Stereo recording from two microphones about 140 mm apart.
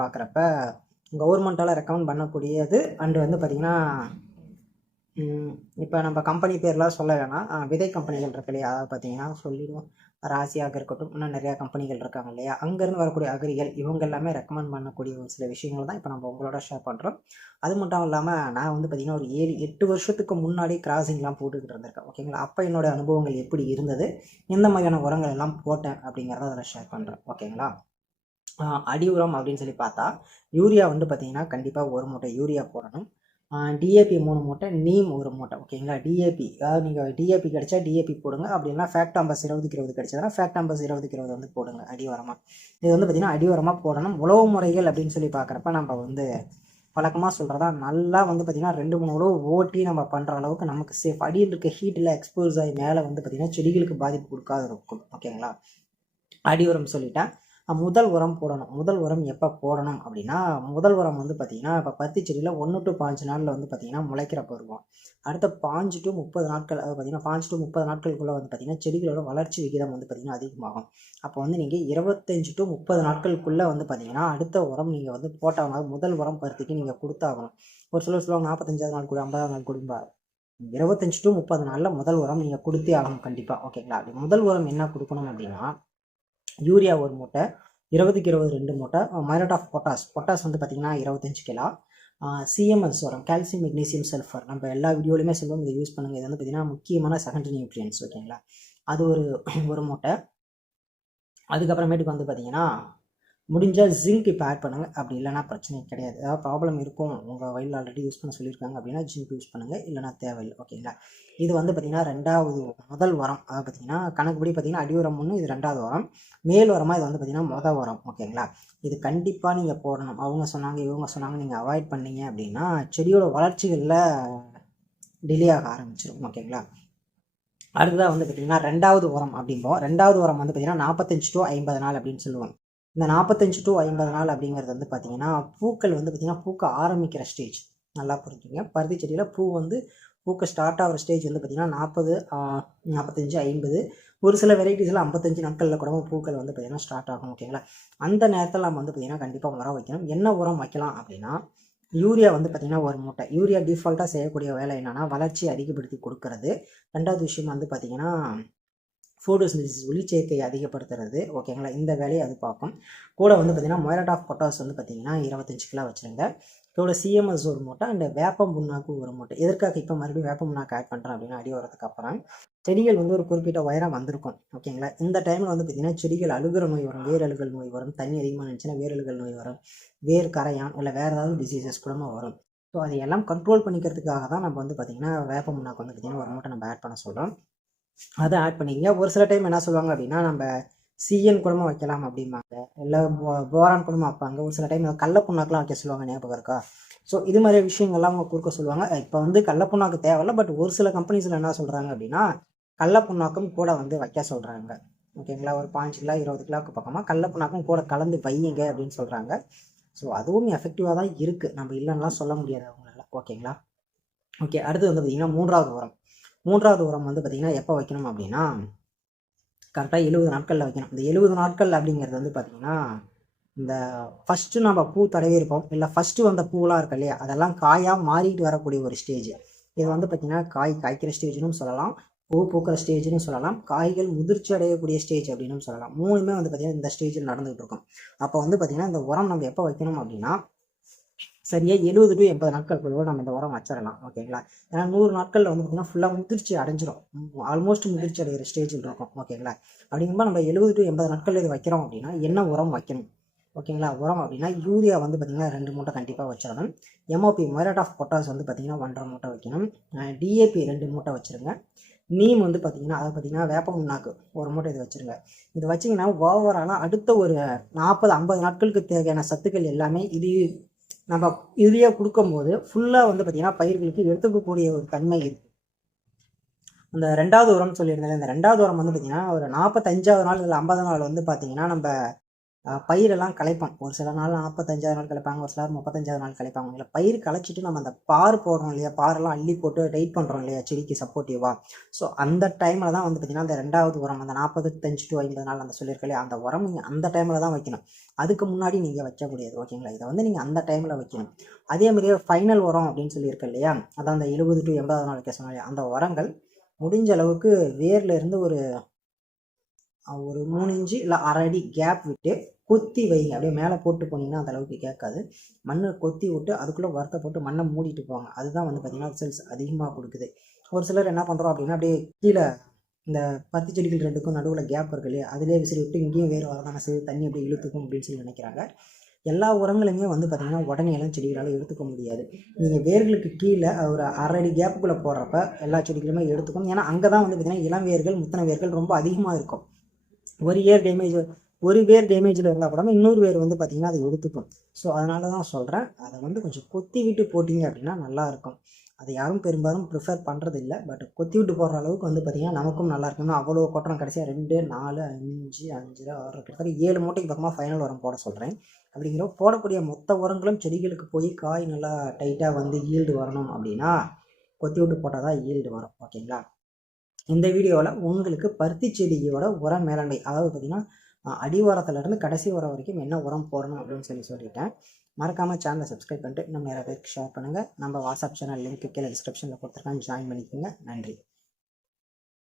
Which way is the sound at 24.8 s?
5° right (ahead or behind).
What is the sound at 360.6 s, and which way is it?
Speech, 30° right (ahead or behind).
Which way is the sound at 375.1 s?
5° right (ahead or behind).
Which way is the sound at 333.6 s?
10° right (ahead or behind).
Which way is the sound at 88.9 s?
5° right (ahead or behind).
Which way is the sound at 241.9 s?
5° right (ahead or behind).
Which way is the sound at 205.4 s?
10° right (ahead or behind).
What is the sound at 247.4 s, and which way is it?
Speech, 5° right (ahead or behind).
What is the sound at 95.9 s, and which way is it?
Speech, 5° right (ahead or behind).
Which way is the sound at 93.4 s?
30° right (ahead or behind).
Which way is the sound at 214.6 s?
5° right (ahead or behind).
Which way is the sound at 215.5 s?
5° right (ahead or behind).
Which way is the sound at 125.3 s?
Centre (ahead or behind).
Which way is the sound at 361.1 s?
10° right (ahead or behind).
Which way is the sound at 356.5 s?
5° right (ahead or behind).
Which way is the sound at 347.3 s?
5° right (ahead or behind).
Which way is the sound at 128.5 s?
5° right (ahead or behind).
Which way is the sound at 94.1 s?
5° right (ahead or behind).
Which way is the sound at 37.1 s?
30° right (ahead or behind).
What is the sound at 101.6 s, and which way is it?
Speech, 10° right (ahead or behind).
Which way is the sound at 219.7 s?
5° right (ahead or behind).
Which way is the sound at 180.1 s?
5° right (ahead or behind).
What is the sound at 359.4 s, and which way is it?
Speech, 10° right (ahead or behind).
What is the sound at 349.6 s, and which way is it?
Speech, 5° right (ahead or behind).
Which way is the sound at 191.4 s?
5° right (ahead or behind).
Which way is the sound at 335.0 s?
10° right (ahead or behind).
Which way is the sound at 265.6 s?
5° right (ahead or behind).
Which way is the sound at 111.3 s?
5° right (ahead or behind).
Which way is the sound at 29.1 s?
5° right (ahead or behind).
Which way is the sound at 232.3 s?
Centre (ahead or behind).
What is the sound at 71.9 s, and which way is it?
Speech, centre (ahead or behind).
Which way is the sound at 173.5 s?
5° right (ahead or behind).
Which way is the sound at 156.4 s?
5° right (ahead or behind).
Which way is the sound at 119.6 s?
10° right (ahead or behind).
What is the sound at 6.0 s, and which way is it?
Speech, 5° right (ahead or behind).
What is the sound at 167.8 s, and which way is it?
Speech, 5° right (ahead or behind).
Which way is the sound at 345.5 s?
10° right (ahead or behind).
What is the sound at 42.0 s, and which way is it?
Speech, 5° right (ahead or behind).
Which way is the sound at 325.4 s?
35° right (ahead or behind).